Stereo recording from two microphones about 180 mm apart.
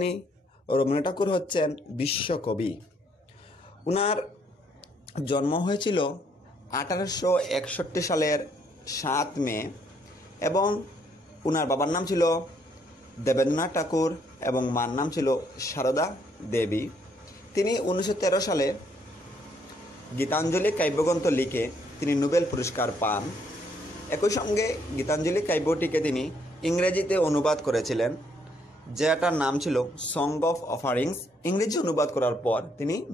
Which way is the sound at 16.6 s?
10° left (ahead or behind).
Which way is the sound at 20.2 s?
15° left (ahead or behind).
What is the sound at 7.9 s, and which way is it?
Speech, 20° left (ahead or behind).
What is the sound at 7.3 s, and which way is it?
A man's voice, 5° left (ahead or behind).